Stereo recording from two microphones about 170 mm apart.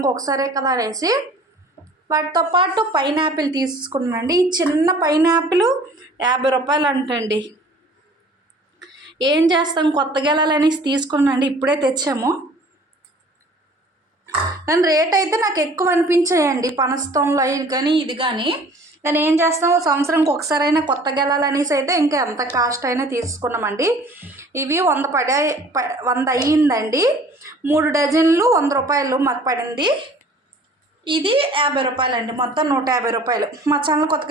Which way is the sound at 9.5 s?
25° right (ahead or behind).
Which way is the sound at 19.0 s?
15° right (ahead or behind).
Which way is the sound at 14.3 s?
20° right (ahead or behind).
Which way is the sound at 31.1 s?
30° right (ahead or behind).